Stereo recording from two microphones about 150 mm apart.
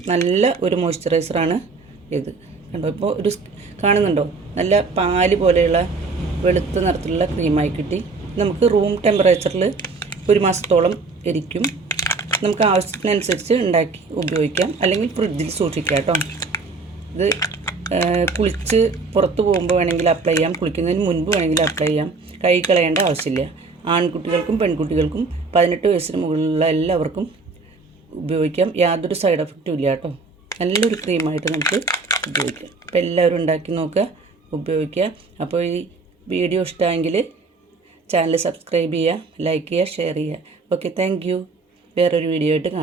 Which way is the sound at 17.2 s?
20° left (ahead or behind).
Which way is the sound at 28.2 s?
45° right (ahead or behind).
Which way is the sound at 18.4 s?
45° right (ahead or behind).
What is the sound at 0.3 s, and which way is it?
Speech, 45° right (ahead or behind).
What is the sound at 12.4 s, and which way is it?
Speech, 45° right (ahead or behind).